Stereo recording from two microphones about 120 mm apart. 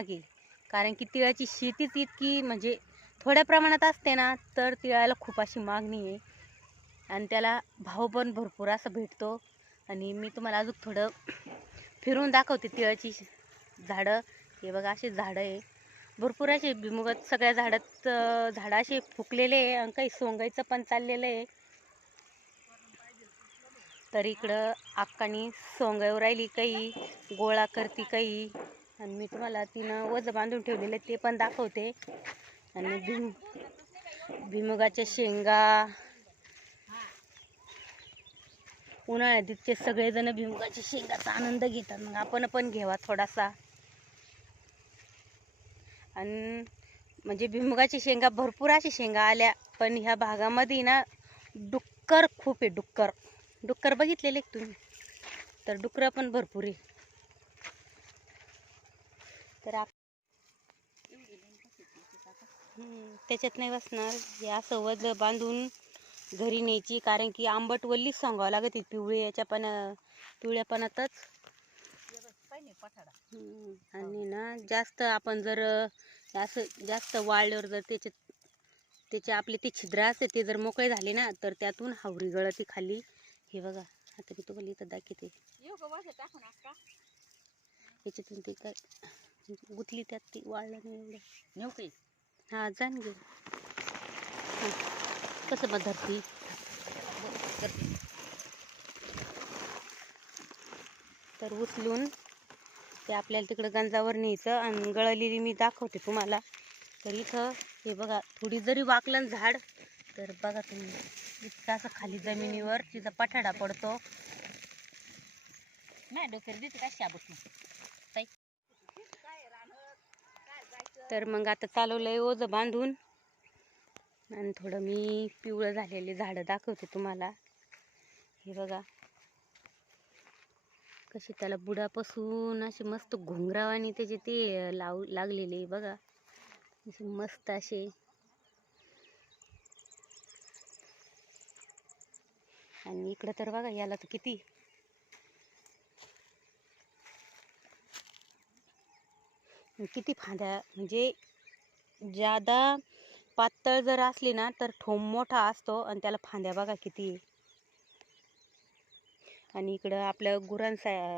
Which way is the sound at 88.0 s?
25° right (ahead or behind).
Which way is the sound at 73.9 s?
15° right (ahead or behind).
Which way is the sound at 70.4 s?
40° right (ahead or behind).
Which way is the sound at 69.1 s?
30° right (ahead or behind).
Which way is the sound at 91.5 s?
25° right (ahead or behind).